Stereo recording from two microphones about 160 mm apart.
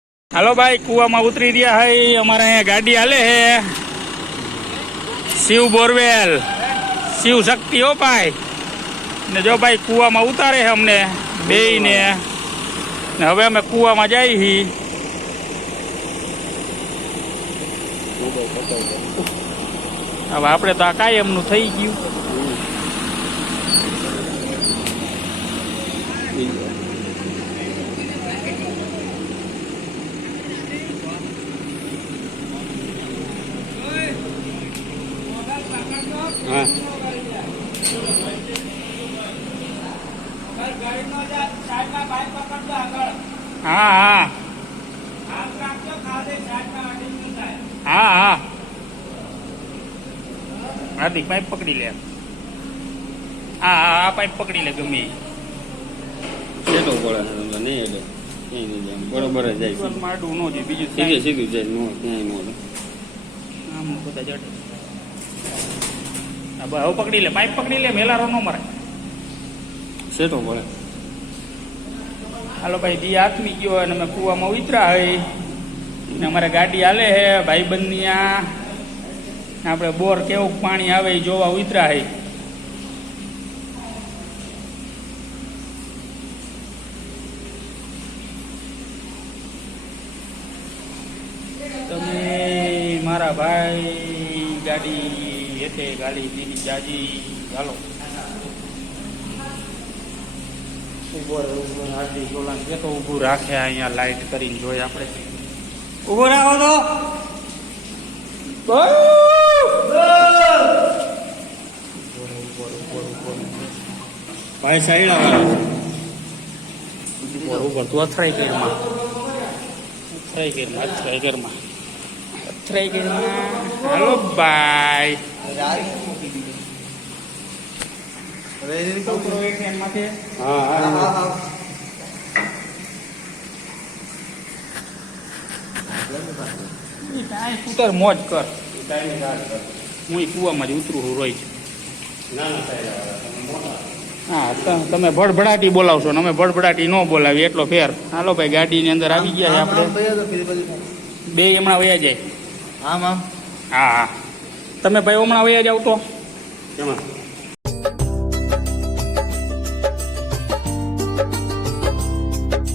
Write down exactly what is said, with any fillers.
હાલો ભાઈ, કુવામાં ઉતરી રહ્યા હે. અમારે અહીંયા ગાડી હાલે હે. શિવ બોરવેલ, શિવ શક્તિ હો ભાઈ. ને જો ભાઈ કુવામાં ઉતારે છે અમને બેયને. ને હવે અમે કુવામાં જઈએ છીએ. હવે આપણે તો આ કાયમનું થઈ ગયું. હા હા હા હા હાર્દિક પાઇપ પકડી લે. હા હા આ પાઇપ પકડી લે. ગમે કેટલો પડે નહીં એટલે બરોબર જ જાય. માડું નો જાય, બીજું સીધે સીધું જાય. નો ક્યાંય નો આમ બધા જડે. હવે પકડી લે, પાઇપ પકડી લે. મેલારો નો મરે, સેટો પડે. હાલો ભાઈ, દી આથમી ગયો અને અમે કુવામાં ઉતરા હોય. ને અમારે ગાડી હાલે હે ભાઈબંધની. આ આપણે બોર કેવું પાણી આવે એ જોવા ઉતરા હે. તમે મારા ભાઈ ગાડી હેઠે ગાડી દીધી જાજી. હાલો હાર્દિક સોલાન તો ઉભું રાખે. અહીંયા લાઈટ કરીને જોઈએ આપણે. ઉભો રાખો તો ભાઈ સાઈડ આવે. ઉપર તું અથડાઈ ગેરમાં, અથડાઈ ગેરમાં, અથડાઈ ગેરમાં, અથડાઈ ગેરમાં. હાલો ભાઈ, હા હા ઉતર મોજ કર. હું કુવામાં જ ઉતરું છું રોજ. હા તમે ભડભડાટી બોલાવશો ને અમે ભડભડાટી ન બોલાવી, એટલો ફેર. હાલો ભાઈ, ગાડીની અંદર આવી ગયા છે આપણે બે. હમણાં વયા જાય. આમ આમ હા હા તમે ભાઈ હમણાં વયા જાવ તો. કેમાં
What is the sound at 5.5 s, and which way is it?
Speech, centre (ahead or behind).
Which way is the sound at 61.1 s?
40° right (ahead or behind).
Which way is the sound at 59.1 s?
40° right (ahead or behind).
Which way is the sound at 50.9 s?
15° right (ahead or behind).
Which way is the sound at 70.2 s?
30° right (ahead or behind).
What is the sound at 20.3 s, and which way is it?
Speech, 5° left (ahead or behind).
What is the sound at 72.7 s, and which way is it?
Speech, 15° right (ahead or behind).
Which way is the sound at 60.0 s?
15° right (ahead or behind).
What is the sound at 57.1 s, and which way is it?
Speech, 40° right (ahead or behind).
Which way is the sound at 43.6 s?
15° right (ahead or behind).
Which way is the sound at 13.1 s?
Centre (ahead or behind).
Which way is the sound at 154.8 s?
30° right (ahead or behind).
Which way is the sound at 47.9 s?
15° right (ahead or behind).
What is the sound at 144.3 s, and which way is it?
Speech, 30° left (ahead or behind).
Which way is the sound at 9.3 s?
Centre (ahead or behind).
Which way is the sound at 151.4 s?
20° right (ahead or behind).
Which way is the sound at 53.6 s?
15° right (ahead or behind).